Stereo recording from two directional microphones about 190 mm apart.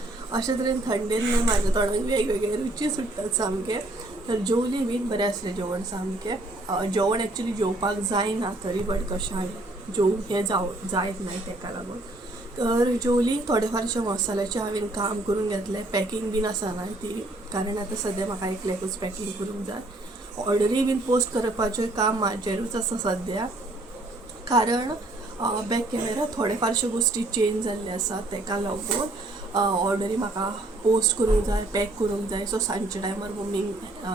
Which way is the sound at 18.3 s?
20° right (ahead or behind).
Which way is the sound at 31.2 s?
25° right (ahead or behind).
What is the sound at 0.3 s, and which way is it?
A woman's voice, 20° right (ahead or behind).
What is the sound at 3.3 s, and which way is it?
A woman's voice, 20° right (ahead or behind).